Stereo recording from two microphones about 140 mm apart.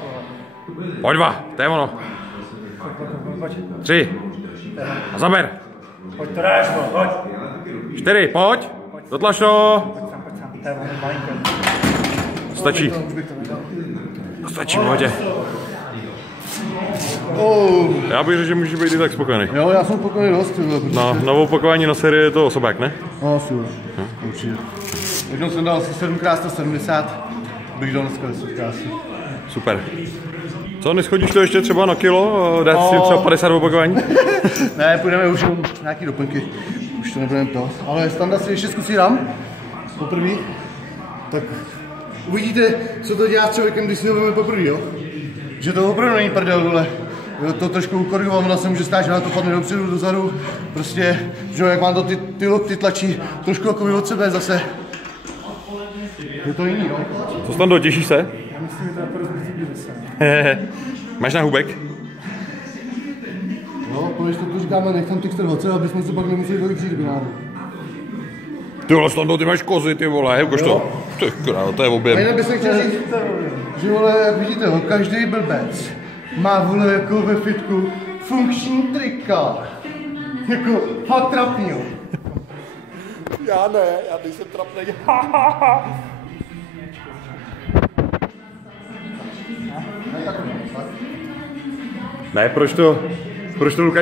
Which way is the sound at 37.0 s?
Centre (ahead or behind).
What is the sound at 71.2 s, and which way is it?
A man's voice, 5° left (ahead or behind).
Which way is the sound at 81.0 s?
10° right (ahead or behind).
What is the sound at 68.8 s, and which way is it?
A man's voice, 5° right (ahead or behind).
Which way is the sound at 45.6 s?
30° right (ahead or behind).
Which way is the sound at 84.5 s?
30° right (ahead or behind).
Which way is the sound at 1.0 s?
5° right (ahead or behind).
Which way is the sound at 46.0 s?
10° right (ahead or behind).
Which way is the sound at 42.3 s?
90° right.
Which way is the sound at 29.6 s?
20° right (ahead or behind).